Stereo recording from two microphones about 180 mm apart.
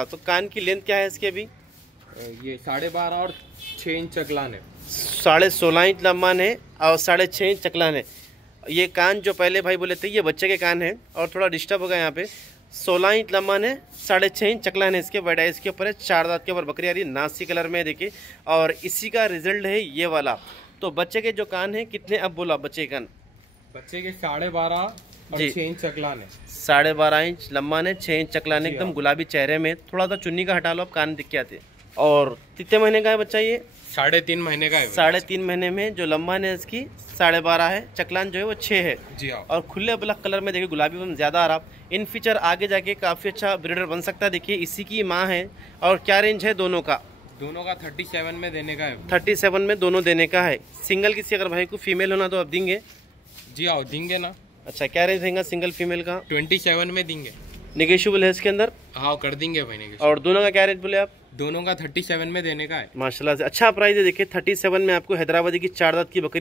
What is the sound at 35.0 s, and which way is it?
A man's voice, 5° left (ahead or behind).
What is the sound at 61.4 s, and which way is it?
A man's voice, 70° left (ahead or behind).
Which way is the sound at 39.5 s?
5° left (ahead or behind).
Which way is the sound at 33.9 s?
35° left (ahead or behind).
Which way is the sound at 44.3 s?
5° left (ahead or behind).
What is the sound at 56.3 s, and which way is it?
Speech, 60° left (ahead or behind).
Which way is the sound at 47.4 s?
90° left.